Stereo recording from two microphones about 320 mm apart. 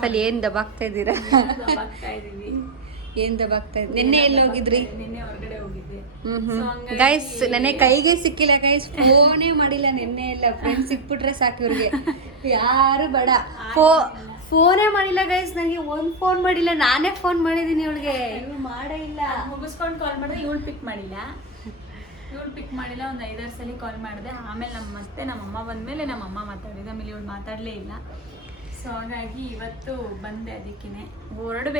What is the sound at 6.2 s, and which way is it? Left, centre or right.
A woman's voice, centre.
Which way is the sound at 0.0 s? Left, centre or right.
Centre.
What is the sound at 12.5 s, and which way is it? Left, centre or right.
A woman's voice, centre.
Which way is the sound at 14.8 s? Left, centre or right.
Centre.